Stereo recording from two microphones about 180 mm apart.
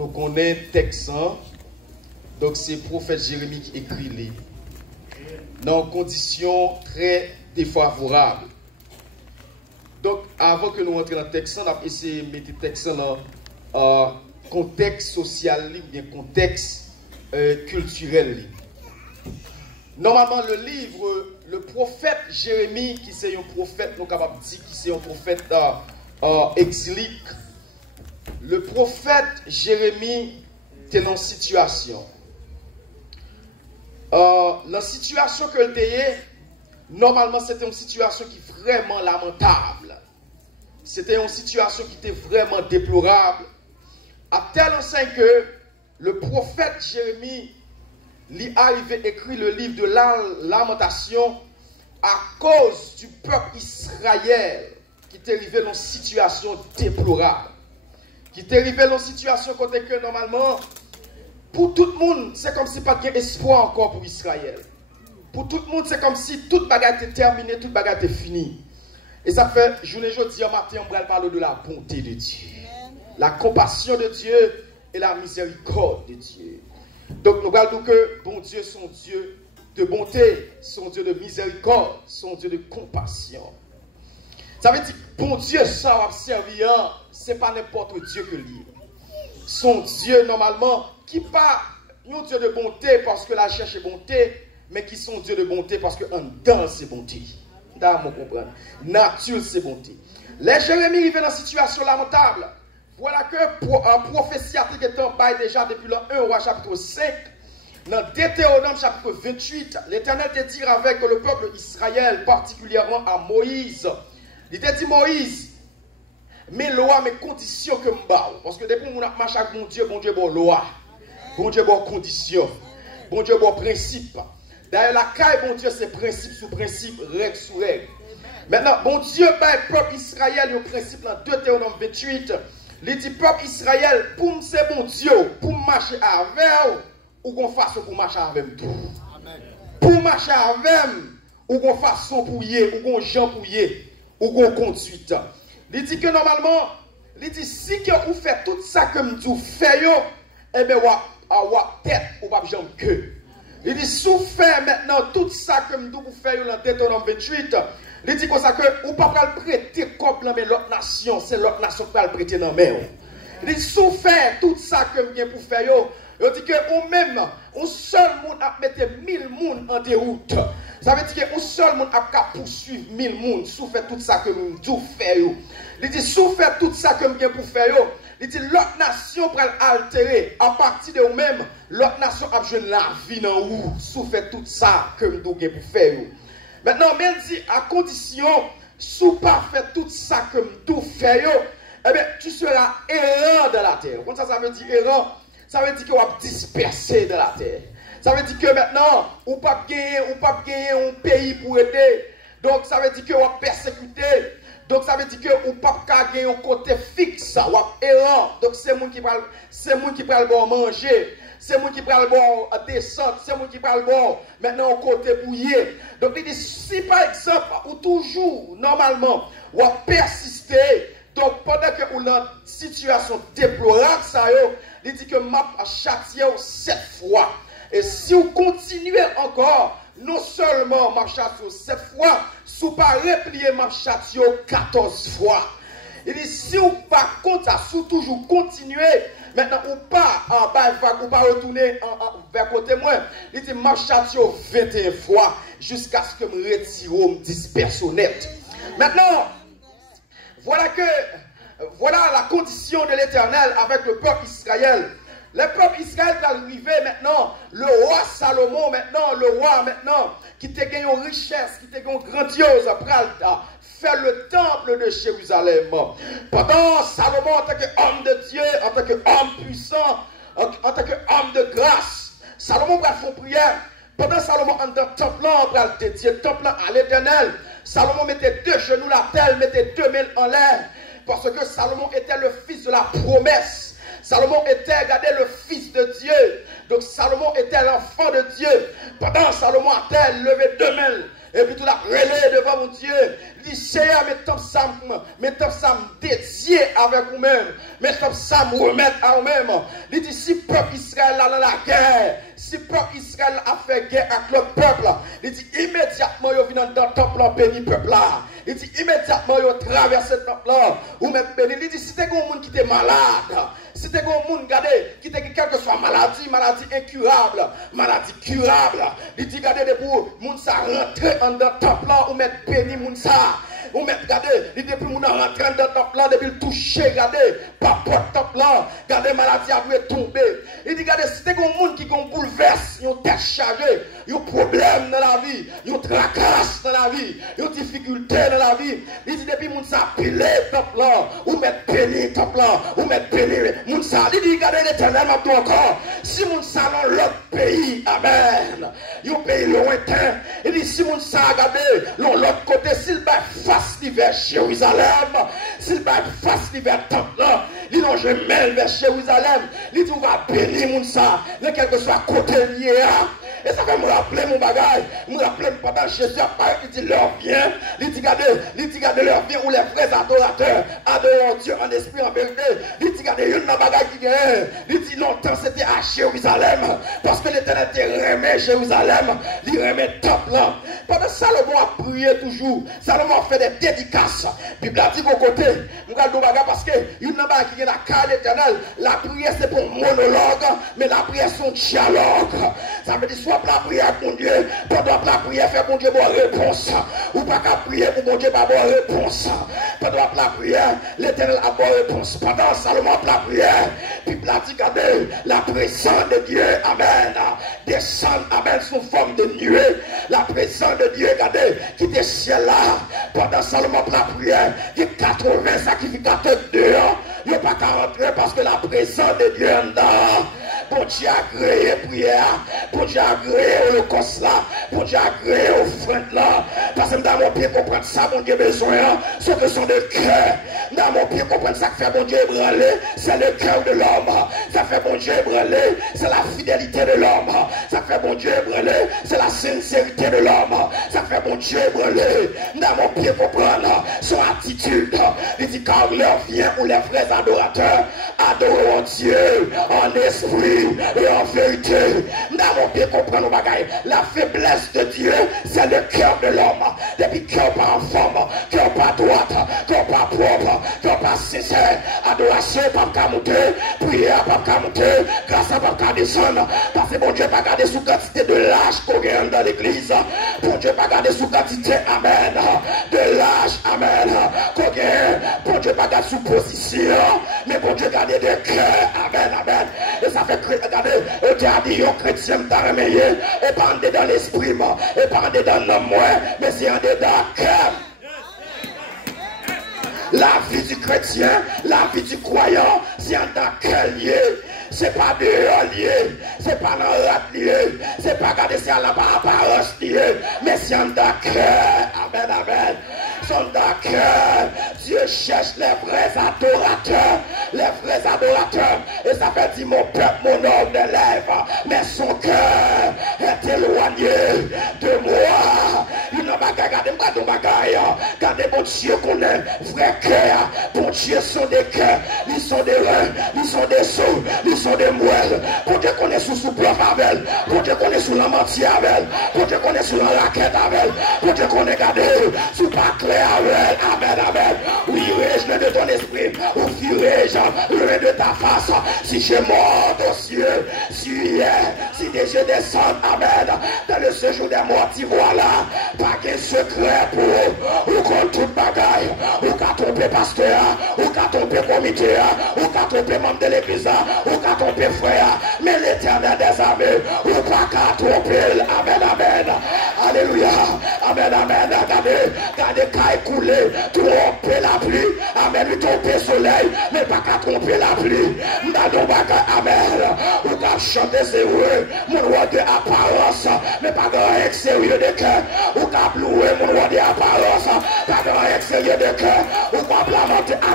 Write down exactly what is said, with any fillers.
Nous connaissons le texte, donc c'est le prophète Jérémie qui écrit les. Dans des conditions très défavorables. Donc, avant que nous entrions dans le texte, on a essayé de mettre le texte dans le euh, contexte social, bien contexte euh, culturel. Normalement, le livre, le prophète Jérémie, qui c'est un prophète, nous sommes capables de dire qui c'est un prophète euh, euh, exilique, le prophète Jérémie était dans une situation. Euh, la situation que le était, normalement, c'était une situation qui est vraiment lamentable. C'était une situation qui était vraiment déplorable. À tel enseigne que le prophète Jérémie lui arrivé écrit le livre de la lamentation à cause du peuple Israël qui était arrivé dans une situation déplorable. Qui était arrivé dans une situation côté que normalement, pour tout le monde, c'est comme si pas de espoir encore pour Israël. Pour tout le monde, c'est comme si toute bagarre était terminée, toute bagarre était finie. Et ça fait, je ne veux dire, matin, on va parler de la bonté de Dieu. La compassion de Dieu et la miséricorde de Dieu. Donc, nous regardons que bon Dieu, son Dieu de bonté, son Dieu de miséricorde, son Dieu de compassion. Ça veut dire que bon Dieu, ça va servir, ce n'est pas n'importe Dieu que lui. Son Dieu, normalement, qui pas un Dieu de bonté parce que la cherche est bonté, mais qui sont Dieu de bonté parce que en dedans c'est bonté. D'accord, comprendre. Nature c'est bonté. Les Jérémie arrivent dans une situation lamentable. Voilà que pour un prophétie a été en bail déjà depuis le un roi chapitre cinq. Dans Deutéronome chapitre vingt-huit, l'Éternel te dit avec le peuple Israël, particulièrement à Moïse. Il te dit Moïse, mes lois, mes conditions que je bats. Parce que depuis que nous marchons avec mon Dieu, bon Dieu, bon loi. Bon Dieu, bon conditions. Bon Dieu, bon principe. D'ailleurs, la caille, bon Dieu, c'est principe sous principe, règle sous règle. Maintenant, bon Dieu, ben, peuple Israël, le principe dans Deutéronome vingt-huit, il dit, peuple Israël, pour c'est bon Dieu, pour marcher avec ou qu'on fasse pour marcher avec tout. Pour marcher avec ou qu'on façon pour y, ou qu'on gens pour y, ou qu'on conduite. Il dit que normalement, il dit, si que vous faites tout ça que vous faites, eh bien, vous avez tête ou pas jambe que. Il dit, si vous faites maintenant tout ça que vous faites dans Deutéronome vingt-huit, il dit comme ça que vous ne pouvez pas prêter comme dans l'autre nation, c'est l'autre nation qui va le prêter dans la main. Il dit, souffert tout ça que je viens pour faire. Il dit que ou même, un seul monde a mettre mille monde en déroute. Ça veut dire qu'un seul monde a poursuivre mille monde. Souffert tout ça que je viens faire. Il dit, souffert tout ça que je viens pour faire. Il dit, l'autre nation pour altérer. À partir de vous-même, l'autre nation a besoin de la vie dans vous. Souffert tout ça que je viens pour faire. Maintenant, même dit, à condition, sous pas fait tout ça que tout fait, eh bien, tu seras errant dans la terre. Comme ça, ça veut dire errant, ça veut dire que tu vas disperser dans la terre. Ça veut dire que maintenant, ou pas gagner, ou pas gagner un pays pour aider. Donc, ça veut dire que tu vas persécuter. Donc, ça veut dire que ou pas gagner un côté fixe, ou errant. Donc, c'est moi qui parle, c'est moi qui parle bon manger. C'est moi qui parle bon descendre, c'est moi qui parle bon maintenant au côté bouillé. Donc il dit si par exemple ou toujours normalement ou persister, donc pendant que ou dans situation déplorable ça yo, il dit que m'a châtié sept fois. Et si vous continuez encore, non seulement m'a châtié sept fois, sous pas replier m'a châtié quatorze fois. Il dit si vous pas compte à sous toujours continuer maintenant ou pas en bas ou pas retourner en, en, vers côté moi, il dit m'a châtié vingt et un fois jusqu'à ce que me retire me disperse net. Maintenant voilà que voilà la condition de l'Éternel avec le peuple Israël. Le peuple Israël est arrivé maintenant, le roi Salomon maintenant, le roi maintenant qui te gagné une richesse, qui te gagné grandiose pralta, faire le temple de Jérusalem. Pendant Salomon en tant qu'homme de Dieu, en tant qu'homme puissant, en, en tant qu'homme de grâce, Salomon va faire prière. Pendant Salomon en dans le temple, on va dédier le temple à l'Éternel. Salomon mettait deux genoux la terre, mettait deux mains en l'air, parce que Salomon était le fils de la promesse. Salomon était, regardez, le fils de Dieu. Donc Salomon était l'enfant de Dieu. Pendant Salomon à terre, levé deux mains. Et puis tout la relais devant mon Dieu. Il dit, Seigneur, mes temps ça me dédié avec vous-même. Mes temps ça me remettre à vous-même. Il dit, si le peuple Israël a dans la guerre, si le peuple Israël a fait guerre avec le peuple, il dit, immédiatement, il vient dans le temple en béni peuple là. Immédiatement, vous traversez cette là ou même béni. Il dit si tu as un monde qui est malade, si tu as un monde qui a quelque soit maladie, maladie incurable, maladie curable, il dit regardez pour moun ça rentrer en dans temple là ou mettre béni moun ça. Ou mettre regardez, il dit depuis moun rentrer dans temple là depuis le toucher, regardez, pas porte temple là, regardez maladie a dû tomber. Il dit regardez si tu as un monde qui gon bouleverse, yon tête chargée, yon problème dans la vie, yon tracasse dans la vie, yon difficulté dans la vie. Il dit depuis moun sa pilé temple là, ou mettre béni temple là, ou mettre béni moun sa. Il dit regardez l'Éternel m'a dit encore, si moun sa dans l'autre pays, amen, yon pays lointain. Il dit si moun sa regardez l'autre côté, s'il va face vers Jérusalem, s'il va face vers temple là, il dit non je mêle vers Jérusalem. Il dit on va bénir moun sa, quel que soit côté lié. Et ça va me rappeler mon bagage, me rappeler pendant Jésus a parlé, il dit leur bien, il dit regardez, il dit regardez leur bien, ou les vrais adorateurs, adorent Dieu en esprit, en vérité, il dit regardez, il y a un bagage qui gagne, il dit longtemps c'était à Jérusalem, parce que l'Éternel remet Jérusalem, il remet temple là. Pendant Salomon a prié toujours, Salomon a fait des dédicaces, puis il a dit au côté, nous regardons le bagage parce que il y a un bagage qui est la carte l'Éternel, la prière c'est pour monologue, mais la prière c'est un dialogue, ça veut dire soit la prière pour Dieu, pendant la prière fait pour Dieu bonne réponse, ou pas qu'à prier pour mon Dieu pas bonne réponse, pendant la prière, l'Éternel a bonne réponse, pendant Salomon la prière, puis pratique la présence de Dieu, amen, descend, amen, sous forme de nuée, la présence de Dieu, regardez, qui était ciel là, pendant Salomon la prière, il y a quatre-vingts sacrificateurs dehors, il n'y a pas qu'à rentrer parce que la présence de Dieu est là. Pour Dieu agréer prière, pour Dieu agréer holocauste là, pour Dieu agréer offrande là. Parce que dans mon pied comprendre ça, mon Dieu besoin, ce que sont de cœur. Dans mon pied comprendre ça que fait mon Dieu ébranler, c'est le cœur de l'homme. Ça fait mon Dieu ébranler, c'est la fidélité de l'homme. Ça fait mon Dieu ébranler, c'est la sincérité de l'homme. Ça fait mon Dieu ébranler. Dans mon pied comprendre son attitude. Il dit quand l'heure vient où les vrais adorateurs adoreront Dieu en esprit et en vérité. Nous avons bien compris nos bagailles. La faiblesse de Dieu, c'est le cœur de l'homme. Depuis cœur pas en forme, cœur pas droite, cœur pas propre, cœur pas sincère. Adoration pas qu'à monter, prière pas qu'à monter, grâce à pas qu'à descendre. Parce que bon Dieu pas garder sous quantité de lâche qu'on gagne dans l'église. Bon Dieu pas garder sous quantité, amen, de lâche, amen, qu'on gagne. Bon Dieu pas garder sous position, mais bon Dieu garder de cœur, amen, amen. Et ça fait regardez, tu as dit, un chrétien t'a remeillé, et pas en dedans l'esprit, et pas en dedans l'homme, mais c'est en dedans le cœur. La vie du chrétien, la vie du croyant, c'est en tant que lié. C'est pas dehors lié, c'est pas dans la lié, c'est pas garder c'est à la apparence lié, mais c'est en tant que cœur. Amen, amen. Son cœur, Dieu cherche les vrais adorateurs, les vrais adorateurs. Et ça fait dire mon peuple, mon homme de lèvres, mais son cœur est éloigné de moi. Il n'a pas regardé moi de bagaille. Regardez mon Dieu qu'on est vrai cœur. Mon Dieu sont des cœurs, ils sont des reins, ils sont des sous, ils sont des moelles. Pour Dieu qu'on est sous sous bluff avec, pour Dieu qu'on est sous la mentière avec, pour Dieu qu'on est sous la raquette avec, pour Dieu qu'on est gardé sous pas clair. Amen, amen, amen. Oui, je de ton esprit, ou fuirai-je loin de ta face. Si je monte aux cieux, si hier, si je descends, amen, dans le séjour des morts, tu voilà, pas qu'un secret pour ou contre toute bagaille, ou qu'à tromper pasteur, ou qu'à tromper comité, ou qu'à tromper membre de l'église, ou qu'à tromper frère, mais l'Éternel des armées, ou pas qu'à tromper, amen, amen. Alléluia, amen, amen. Regardez, regardez, qu'à écouler, tromper la pluie, amen, lui tromper le soleil, mais pas qu'à tromper la pluie. N'allons pas qu'à, amen, ou qu'à chanter sérieux, mon roi de apparence, mais pas qu'à être sérieux de cœur, ou qu'à louer mon roi de apparence, pas qu'à être sérieux de cœur, ou qu'à lamenter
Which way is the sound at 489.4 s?
55° right (ahead or behind).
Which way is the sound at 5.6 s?
55° right (ahead or behind).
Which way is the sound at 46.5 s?
55° right (ahead or behind).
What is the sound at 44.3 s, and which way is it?
A man's voice, 55° right (ahead or behind).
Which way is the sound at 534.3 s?
55° right (ahead or behind).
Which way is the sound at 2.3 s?
55° right (ahead or behind).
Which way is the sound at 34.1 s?
55° right (ahead or behind).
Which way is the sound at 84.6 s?
55° right (ahead or behind).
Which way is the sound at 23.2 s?
55° right (ahead or behind).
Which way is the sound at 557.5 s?
55° right (ahead or behind).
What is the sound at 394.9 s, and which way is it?
A man's voice, 55° right (ahead or behind).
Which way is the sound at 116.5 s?
55° right (ahead or behind).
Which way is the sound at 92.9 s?
55° right (ahead or behind).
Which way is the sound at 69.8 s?
55° right (ahead or behind).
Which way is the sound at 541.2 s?
55° right (ahead or behind).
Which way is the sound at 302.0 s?
55° right (ahead or behind).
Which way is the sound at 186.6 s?
55° right (ahead or behind).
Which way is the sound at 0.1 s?
55° right (ahead or behind).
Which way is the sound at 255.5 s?
55° right (ahead or behind).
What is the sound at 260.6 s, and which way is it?
A man's voice, 55° right (ahead or behind).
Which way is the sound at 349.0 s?
55° right (ahead or behind).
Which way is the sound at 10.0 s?
55° right (ahead or behind).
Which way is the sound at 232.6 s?
55° right (ahead or behind).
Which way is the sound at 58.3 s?
55° right (ahead or behind).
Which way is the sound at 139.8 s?
55° right (ahead or behind).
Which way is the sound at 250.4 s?
55° right (ahead or behind).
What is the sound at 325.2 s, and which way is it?
Speech, 55° right (ahead or behind).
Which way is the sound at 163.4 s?
55° right (ahead or behind).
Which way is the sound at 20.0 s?
55° right (ahead or behind).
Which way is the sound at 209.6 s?
55° right (ahead or behind).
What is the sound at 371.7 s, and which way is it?
A man's voice, 55° right (ahead or behind).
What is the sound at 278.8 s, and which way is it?
Speech, 55° right (ahead or behind).